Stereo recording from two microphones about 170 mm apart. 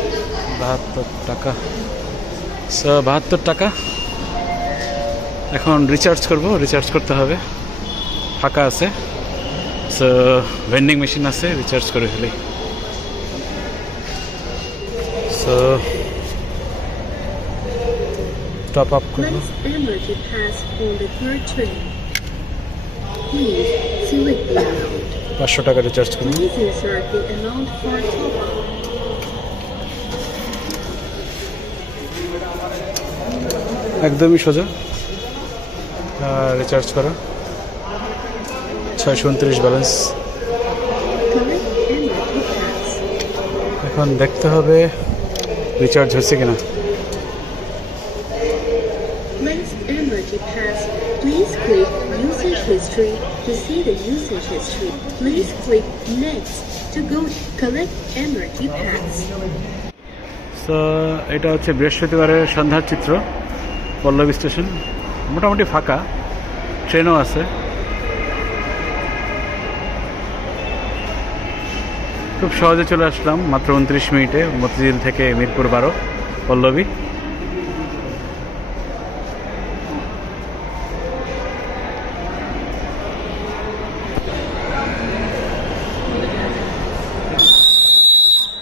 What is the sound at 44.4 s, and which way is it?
Speech, 10° right (ahead or behind).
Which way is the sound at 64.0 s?
10° right (ahead or behind).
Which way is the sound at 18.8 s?
10° right (ahead or behind).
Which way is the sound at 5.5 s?
10° right (ahead or behind).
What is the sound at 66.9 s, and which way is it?
Speech, 5° right (ahead or behind).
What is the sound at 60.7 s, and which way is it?
Speech, 5° right (ahead or behind).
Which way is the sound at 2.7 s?
15° right (ahead or behind).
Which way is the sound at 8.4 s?
10° right (ahead or behind).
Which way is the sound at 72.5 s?
5° right (ahead or behind).